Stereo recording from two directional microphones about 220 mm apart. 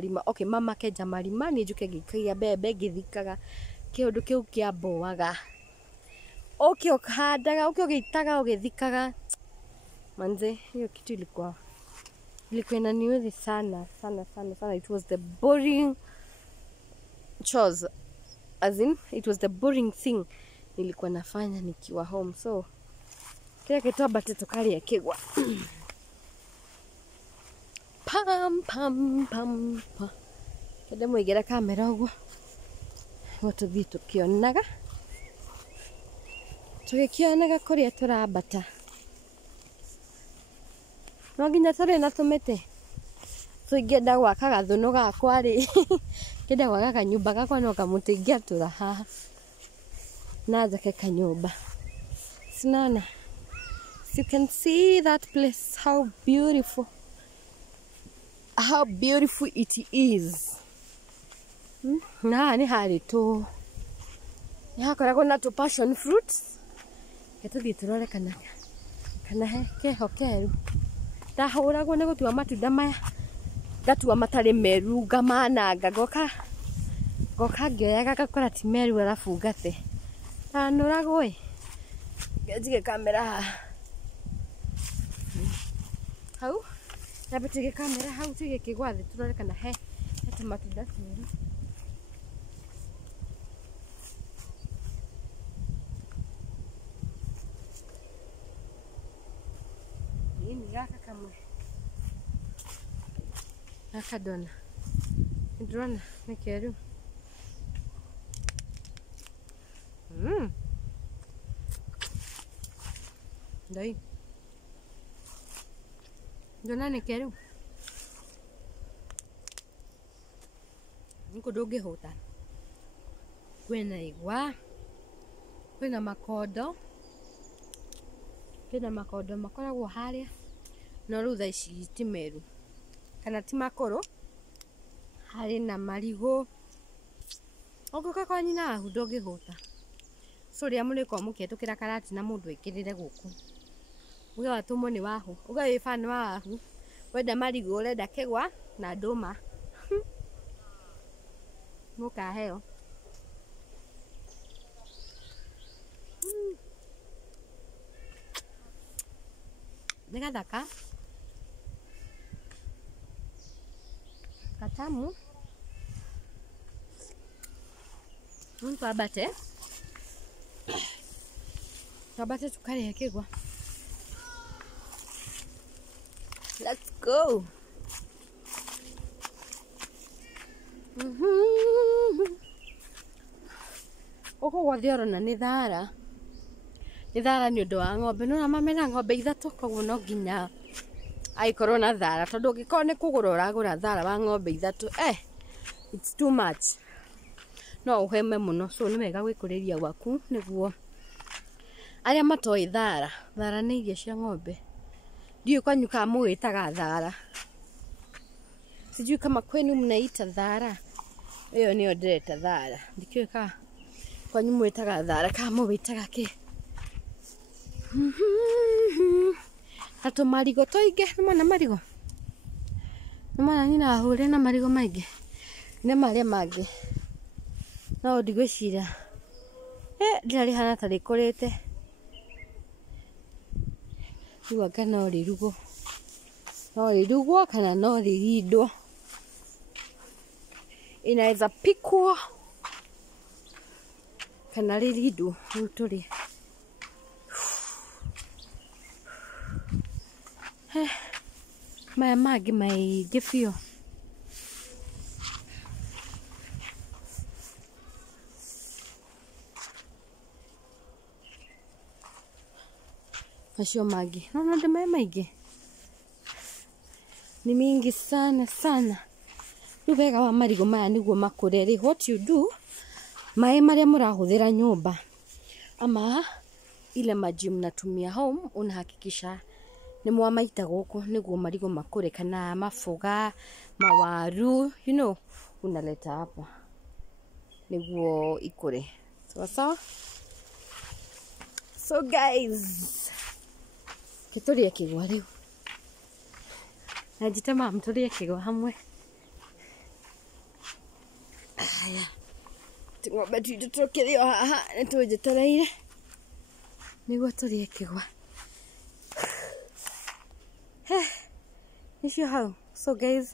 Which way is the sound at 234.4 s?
25° right (ahead or behind).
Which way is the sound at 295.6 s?
Centre (ahead or behind).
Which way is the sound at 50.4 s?
20° right (ahead or behind).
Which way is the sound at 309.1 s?
15° left (ahead or behind).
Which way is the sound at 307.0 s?
15° left (ahead or behind).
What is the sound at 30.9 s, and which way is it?
Speech, 15° left (ahead or behind).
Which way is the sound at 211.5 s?
40° right (ahead or behind).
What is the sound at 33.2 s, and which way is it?
Speech, 30° right (ahead or behind).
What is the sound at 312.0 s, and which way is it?
Speech, 10° left (ahead or behind).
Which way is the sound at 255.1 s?
25° right (ahead or behind).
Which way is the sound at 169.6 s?
20° right (ahead or behind).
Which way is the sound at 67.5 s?
10° left (ahead or behind).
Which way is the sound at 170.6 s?
25° right (ahead or behind).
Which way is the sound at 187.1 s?
Centre (ahead or behind).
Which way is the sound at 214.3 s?
15° right (ahead or behind).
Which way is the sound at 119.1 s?
Centre (ahead or behind).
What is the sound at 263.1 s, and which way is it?
Speech, 20° right (ahead or behind).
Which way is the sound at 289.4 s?
15° left (ahead or behind).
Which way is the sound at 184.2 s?
5° right (ahead or behind).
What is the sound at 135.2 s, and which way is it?
Speech, 5° right (ahead or behind).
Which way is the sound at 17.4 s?
Centre (ahead or behind).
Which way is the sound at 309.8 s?
Centre (ahead or behind).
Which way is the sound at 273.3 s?
10° right (ahead or behind).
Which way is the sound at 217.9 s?
10° left (ahead or behind).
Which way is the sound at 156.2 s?
Centre (ahead or behind).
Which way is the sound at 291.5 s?
15° left (ahead or behind).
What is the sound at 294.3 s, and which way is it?
Speech, 15° left (ahead or behind).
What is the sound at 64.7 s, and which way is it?
Speech, 15° right (ahead or behind).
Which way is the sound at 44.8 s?
20° right (ahead or behind).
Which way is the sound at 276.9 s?
Centre (ahead or behind).